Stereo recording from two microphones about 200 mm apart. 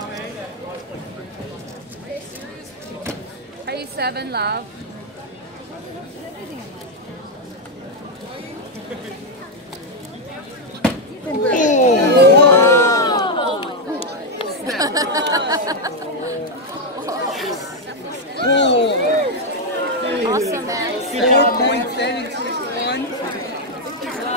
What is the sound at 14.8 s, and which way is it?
Chatter, 15° right (ahead or behind).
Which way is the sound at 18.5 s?
60° left (ahead or behind).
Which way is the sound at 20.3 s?
15° right (ahead or behind).